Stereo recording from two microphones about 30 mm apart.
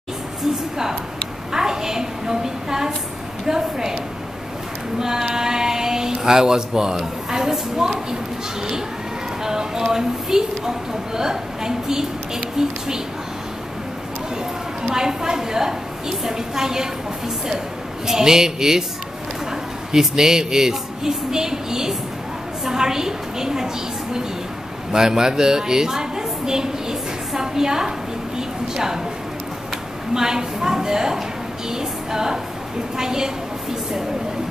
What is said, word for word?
Shizuka. I am Nobita's girlfriend. My I was born. I was born in Kuching uh, on fifth October nineteen eighty-three. Okay. My father is a retired officer. His name is. Huh? His name is. His name is Sahari bin Haji Ismudi. My mother My is. My mother's name is Sapia binti Puchang. My father is a retired officer.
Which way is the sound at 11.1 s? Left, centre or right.
Right.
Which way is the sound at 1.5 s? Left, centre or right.
Centre.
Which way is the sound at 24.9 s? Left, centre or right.
Right.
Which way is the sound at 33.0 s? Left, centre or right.
Centre.